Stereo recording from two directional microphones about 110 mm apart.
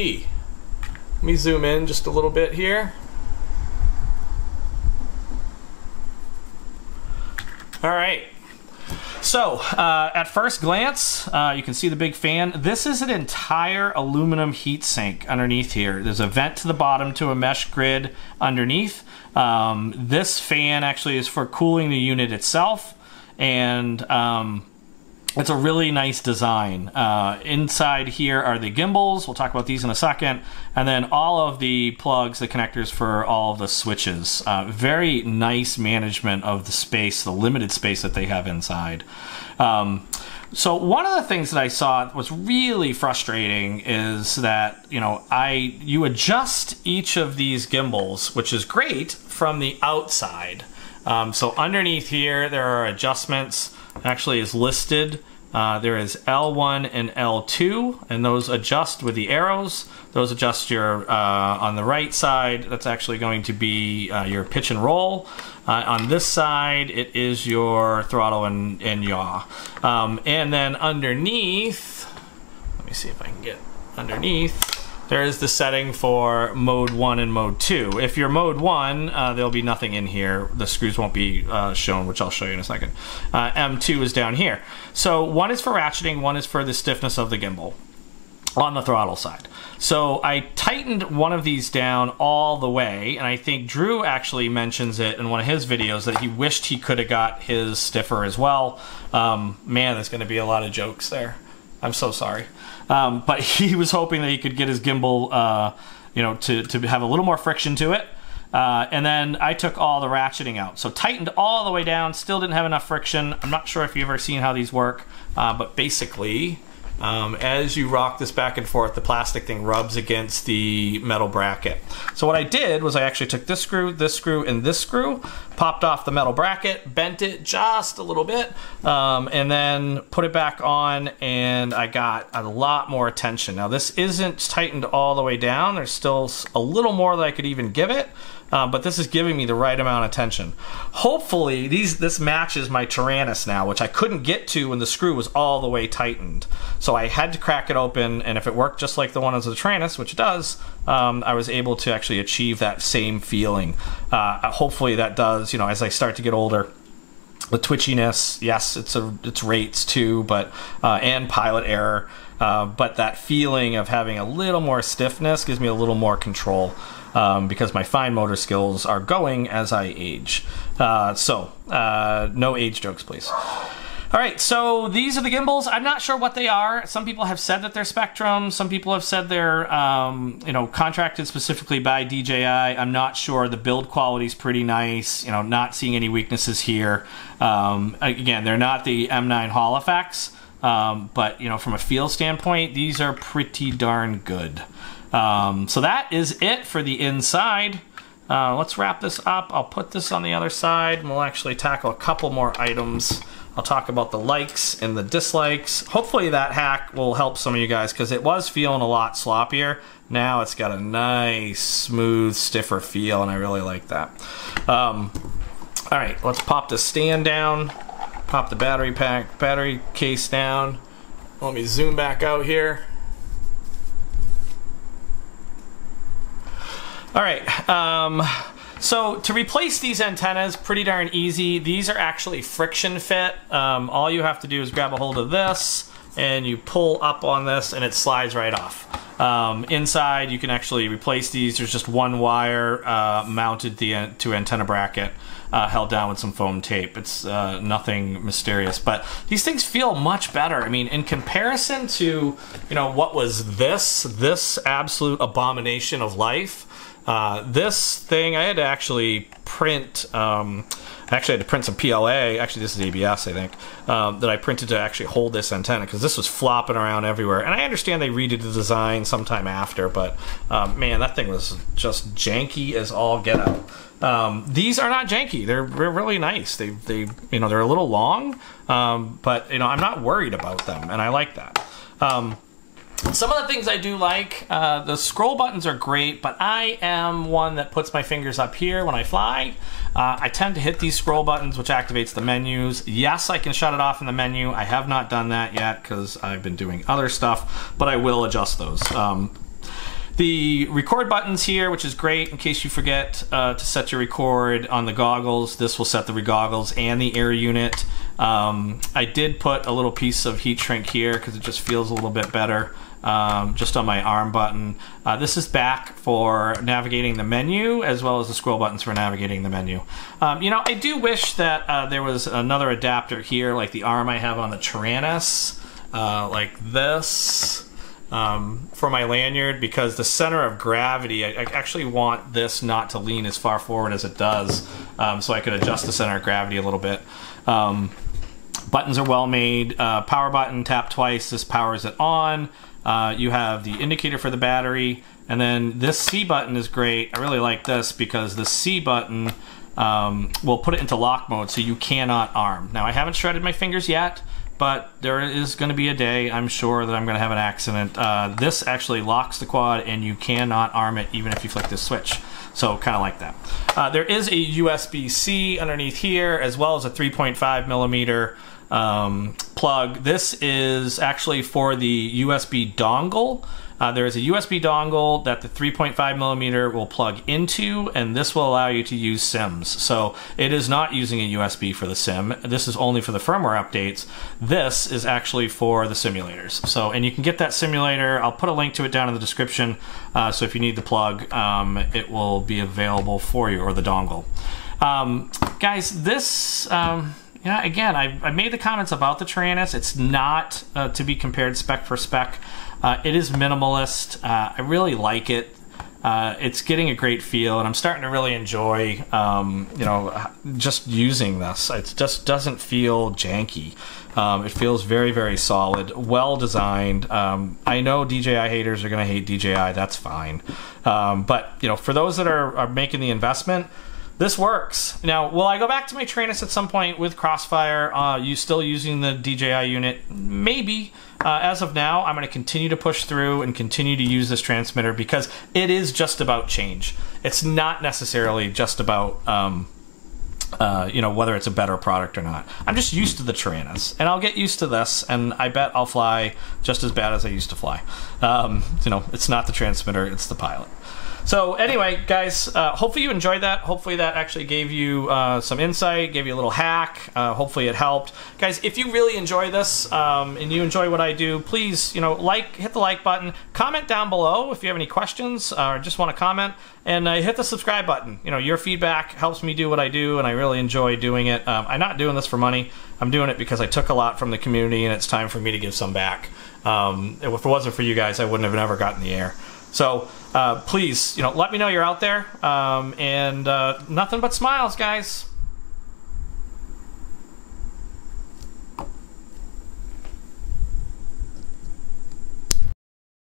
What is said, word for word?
Let me zoom in just a little bit here. All right. So, uh, at first glance, uh, you can see the big fan. This is an entire aluminum heat sink underneath here. There's a vent to the bottom to a mesh grid underneath. Um, this fan actually is for cooling the unit itself, and um, it's a really nice design. Uh, inside here are the gimbals. We'll talk about these in a second. And then all of the plugs, the connectors for all of the switches. Uh, very nice management of the space, the limited space that they have inside. Um, so one of the things that I saw was really frustrating is that, you know, I you adjust each of these gimbals, which is great, from the outside. Um, so underneath here, there are adjustments. Actually is listed. Uh, there is L one and L two, and those adjust with the arrows. Those adjust your, uh, on the right side, that's actually going to be uh, your pitch and roll. Uh, on this side, it is your throttle and, and yaw. Um, and then underneath, let me see if I can get underneath, there is the setting for mode one and mode two. If you're mode one, uh, there'll be nothing in here. The screws won't be uh, shown, which I'll show you in a second. Uh, M two is down here. So one is for ratcheting, one is for the stiffness of the gimbal on the throttle side. So I tightened one of these down all the way, and I think Drew actually mentions it in one of his videos that he wished he could have got his stiffer as well. Um, man, there's gonna be a lot of jokes there. I'm so sorry. Um, but he was hoping that he could get his gimbal, uh, you know, to, to have a little more friction to it. Uh, and then I took all the ratcheting out. So tightened all the way down, still didn't have enough friction. I'm not sure if you've ever seen how these work, uh, but basically, um, as you rock this back and forth, the plastic thing rubs against the metal bracket. So what I did was I actually took this screw, this screw, and this screw, popped off the metal bracket, bent it just a little bit, um, and then put it back on, and I got a lot more tension. Now this isn't tightened all the way down. There's still a little more that I could even give it, uh, but this is giving me the right amount of tension. Hopefully these this matches my Taranis now, which I couldn't get to when the screw was all the way tightened. So I had to crack it open, and if it worked just like the one as the Taranis, which it does, um, I was able to actually achieve that same feeling. Uh, hopefully that does, you know, as I start to get older, the twitchiness, yes, it's a, it's rates too, but uh, and pilot error, uh, but that feeling of having a little more stiffness gives me a little more control, um, because my fine motor skills are going as I age. Uh, so uh, no age jokes, please. All right, so these are the gimbals. I'm not sure what they are. Some people have said that they're Spektrum. Some people have said they're, um, you know, contracted specifically by D J I. I'm not sure. The build quality is pretty nice. You know, not seeing any weaknesses here. Um, again, they're not the M nine Hall effects, um, but you know, from a feel standpoint, these are pretty darn good. Um, so that is it for the inside. Uh, let's wrap this up. I'll put this on the other side, and we'll actually tackle a couple more items. I'll talk about the likes and the dislikes. Hopefully that hack will help some of you guys, because it was feeling a lot sloppier. Now it's got a nice, smooth, stiffer feel, and I really like that. Um, all right, let's pop the stand down, pop the battery pack, battery case down. Let me zoom back out here. All right. Um, So to replace these antennas, pretty darn easy. These are actually friction fit. Um, all you have to do is grab a hold of this and you pull up on this and it slides right off. Um, inside you can actually replace these. There's just one wire uh, mounted the, to antenna bracket, uh, held down with some foam tape. It's uh, nothing mysterious, but these things feel much better. I mean, in comparison to, you know, what was this, this absolute abomination of life, Uh, this thing, I had to actually print um, Actually, I had to print some P L A. Actually, this is A B S, I think, um, that I printed to actually hold this antenna because this was flopping around everywhere. And I understand they redid the design sometime after, but um, man, that thing was just janky as all get out. Um, these are not janky. They're, they're really nice. They, they, you know, they're a little long, um, but you know, I'm not worried about them, and I like that. Um, Some of the things I do like, uh, the scroll buttons are great, but I am one that puts my fingers up here when I fly. Uh, I tend to hit these scroll buttons, which activates the menus. Yes, I can shut it off in the menu. I have not done that yet because I've been doing other stuff, but I will adjust those. Um, The record buttons here, which is great in case you forget uh, to set your record on the goggles. This will set the goggles and the air unit. Um, I did put a little piece of heat shrink here because it just feels a little bit better um, just on my arm button. Uh, this is back for navigating the menu as well as the scroll buttons for navigating the menu. Um, you know, I do wish that uh, there was another adapter here like the arm I have on the Taranis, uh, like this. Um, for my lanyard, because the center of gravity, I, I actually want this not to lean as far forward as it does, um, so I could adjust the center of gravity a little bit. Um, buttons are well made. Uh, power button, tap twice, this powers it on. Uh, you have the indicator for the battery, and then this C button is great. I really like this because the C button um, will put it into lock mode so you cannot arm. Now I haven't shredded my fingers yet, but there is going to be a day, I'm sure, that I'm going to have an accident. Uh, this actually locks the quad, and you cannot arm it even if you flick this switch. So kind of like that. Uh, there is a U S B C underneath here, as well as a three point five millimeter um, plug. This is actually for the U S B dongle. Uh, there is a U S B dongle that the three point five millimeter will plug into, and this will allow you to use SIMs. So it is not using a U S B for the SIM. This is only for the firmware updates. This is actually for the simulators. So, and you can get that simulator. I'll put a link to it down in the description. Uh, so if you need the plug, um, it will be available for you, or the dongle. Um, guys, this... Um, Yeah, again, I, I made the comments about the Taranis. It's not uh, to be compared spec for spec. Uh, it is minimalist. Uh, I really like it. Uh, it's getting a great feel, and I'm starting to really enjoy, um, you know, just using this. It just doesn't feel janky. Um, it feels very, very solid, well designed. Um, I know D J I haters are going to hate D J I. That's fine. Um, but you know, for those that are, are making the investment, this works. Now, will I go back to my Taranis at some point with Crossfire? Uh, you still using the D J I unit? Maybe. Uh, as of now, I'm going to continue to push through and continue to use this transmitter because it is just about change. It's not necessarily just about um, uh, you know, whether it's a better product or not. I'm just used to the Taranis, and I'll get used to this, and I bet I'll fly just as bad as I used to fly. Um, you know, it's not the transmitter, it's the pilot. So anyway, guys, uh, hopefully you enjoyed that. Hopefully that actually gave you uh, some insight, gave you a little hack. Uh, hopefully it helped. Guys, if you really enjoy this um, and you enjoy what I do, please, you know, like, hit the like button. Comment down below if you have any questions or just want to comment. And uh, hit the subscribe button. You know, your feedback helps me do what I do, and I really enjoy doing it. Um, I'm not doing this for money. I'm doing it because I took a lot from the community, and it's time for me to give some back. Um, if it wasn't for you guys, I wouldn't have never gotten the air. So uh, please, you know, let me know you're out there, um, and uh, nothing but smiles, guys.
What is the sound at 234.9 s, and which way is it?
Speech, 15° left (ahead or behind).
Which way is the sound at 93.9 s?
10° left (ahead or behind).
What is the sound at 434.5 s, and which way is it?
Speech, 10° left (ahead or behind).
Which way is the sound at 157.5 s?
5° right (ahead or behind).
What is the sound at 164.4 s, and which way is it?
Speech, 10° left (ahead or behind).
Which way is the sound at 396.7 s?
10° left (ahead or behind).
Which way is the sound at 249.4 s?
5° right (ahead or behind).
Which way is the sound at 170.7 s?
10° left (ahead or behind).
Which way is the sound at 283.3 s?
5° left (ahead or behind).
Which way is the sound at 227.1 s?
10° left (ahead or behind).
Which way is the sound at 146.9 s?
10° left (ahead or behind).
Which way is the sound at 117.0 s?
10° left (ahead or behind).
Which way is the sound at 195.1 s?
10° left (ahead or behind).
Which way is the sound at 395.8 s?
5° right (ahead or behind).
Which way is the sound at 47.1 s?
5° left (ahead or behind).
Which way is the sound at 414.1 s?
10° left (ahead or behind).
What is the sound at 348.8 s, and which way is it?
Speech, 10° left (ahead or behind).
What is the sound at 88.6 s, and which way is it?
Speech, 10° left (ahead or behind).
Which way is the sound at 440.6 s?
10° left (ahead or behind).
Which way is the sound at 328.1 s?
10° left (ahead or behind).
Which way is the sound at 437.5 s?
10° left (ahead or behind).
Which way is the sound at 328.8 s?
10° left (ahead or behind).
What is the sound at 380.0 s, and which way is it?
Speech, 10° left (ahead or behind).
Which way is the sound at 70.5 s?
10° left (ahead or behind).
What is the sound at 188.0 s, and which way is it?
Speech, 10° left (ahead or behind).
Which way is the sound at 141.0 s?
10° left (ahead or behind).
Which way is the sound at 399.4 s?
10° left (ahead or behind).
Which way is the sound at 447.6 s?
30° left (ahead or behind).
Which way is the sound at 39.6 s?
10° left (ahead or behind).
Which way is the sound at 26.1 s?
5° right (ahead or behind).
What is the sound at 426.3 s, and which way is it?
Speech, 5° right (ahead or behind).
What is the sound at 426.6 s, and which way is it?
Speech, 10° left (ahead or behind).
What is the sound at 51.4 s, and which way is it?
Speech, 10° left (ahead or behind).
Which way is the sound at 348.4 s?
5° right (ahead or behind).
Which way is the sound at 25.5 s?
5° left (ahead or behind).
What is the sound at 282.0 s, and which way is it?
Speech, 10° left (ahead or behind).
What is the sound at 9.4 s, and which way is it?
Speech, 10° left (ahead or behind).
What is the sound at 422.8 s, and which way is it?
Speech, 5° left (ahead or behind).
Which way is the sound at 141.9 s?
20° left (ahead or behind).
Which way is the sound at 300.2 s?
5° left (ahead or behind).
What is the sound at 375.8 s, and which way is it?
Speech, 10° left (ahead or behind).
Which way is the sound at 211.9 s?
10° left (ahead or behind).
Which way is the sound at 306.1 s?
10° left (ahead or behind).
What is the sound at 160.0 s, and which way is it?
Speech, 10° left (ahead or behind).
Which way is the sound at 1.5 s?
10° left (ahead or behind).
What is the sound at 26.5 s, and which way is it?
Speech, 10° left (ahead or behind).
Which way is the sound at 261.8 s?
5° left (ahead or behind).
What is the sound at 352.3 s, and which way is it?
Speech, 10° left (ahead or behind).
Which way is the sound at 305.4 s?
25° left (ahead or behind).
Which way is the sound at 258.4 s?
10° left (ahead or behind).